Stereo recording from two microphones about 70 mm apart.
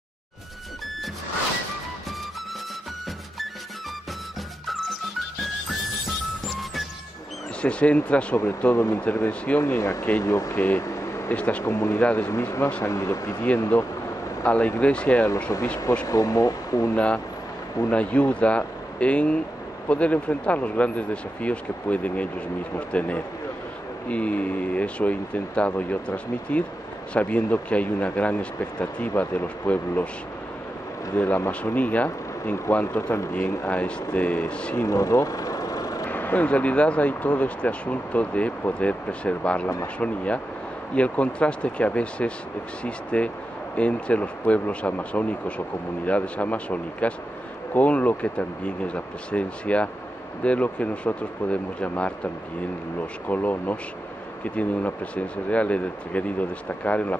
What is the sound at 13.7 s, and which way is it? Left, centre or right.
Speech, left.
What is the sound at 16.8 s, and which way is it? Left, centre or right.
Speech, centre.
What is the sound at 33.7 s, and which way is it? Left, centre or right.
Speech, centre.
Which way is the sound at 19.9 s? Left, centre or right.
Centre.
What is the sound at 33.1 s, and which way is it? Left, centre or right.
Speech, left.